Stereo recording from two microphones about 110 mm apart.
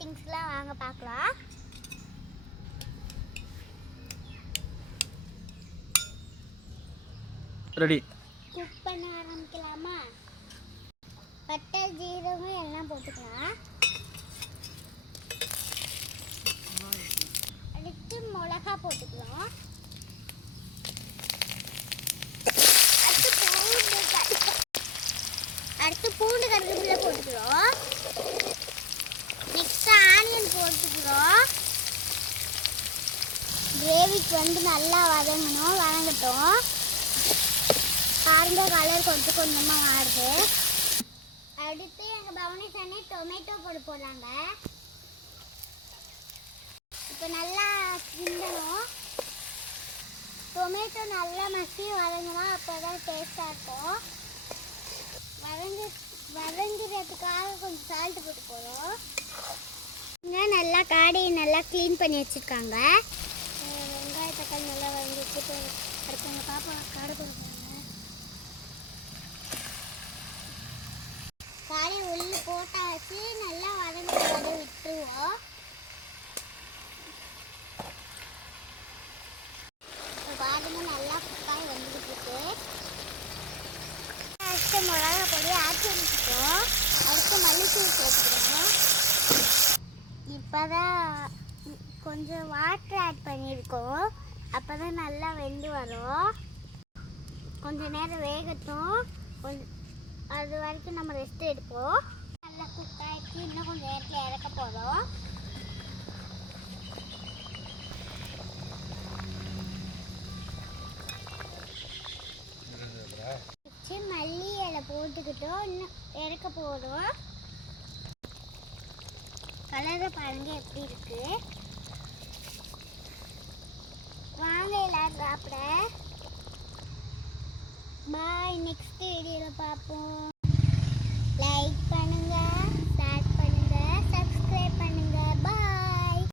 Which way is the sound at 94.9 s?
5° right (ahead or behind).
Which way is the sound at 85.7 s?
25° right (ahead or behind).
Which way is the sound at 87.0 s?
35° right (ahead or behind).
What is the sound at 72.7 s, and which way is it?
A child's voice, 45° left (ahead or behind).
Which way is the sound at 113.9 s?
35° left (ahead or behind).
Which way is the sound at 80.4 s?
45° right (ahead or behind).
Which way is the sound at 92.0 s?
25° right (ahead or behind).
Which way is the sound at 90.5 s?
30° right (ahead or behind).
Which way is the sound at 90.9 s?
30° right (ahead or behind).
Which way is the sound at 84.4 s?
20° right (ahead or behind).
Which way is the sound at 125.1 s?
90° left.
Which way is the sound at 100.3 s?
25° right (ahead or behind).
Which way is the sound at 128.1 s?
45° left (ahead or behind).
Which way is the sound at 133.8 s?
30° left (ahead or behind).